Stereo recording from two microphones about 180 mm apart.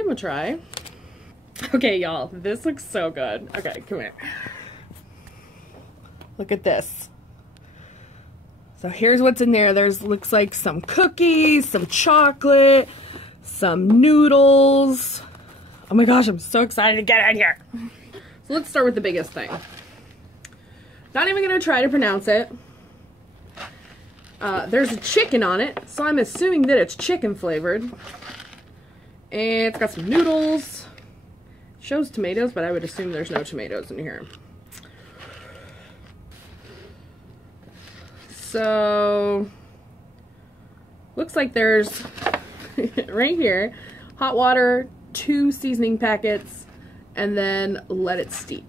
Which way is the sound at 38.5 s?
5° left (ahead or behind).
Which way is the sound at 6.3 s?
40° left (ahead or behind).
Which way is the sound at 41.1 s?
5° left (ahead or behind).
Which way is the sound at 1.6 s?
Centre (ahead or behind).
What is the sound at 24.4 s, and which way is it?
Speech, 5° left (ahead or behind).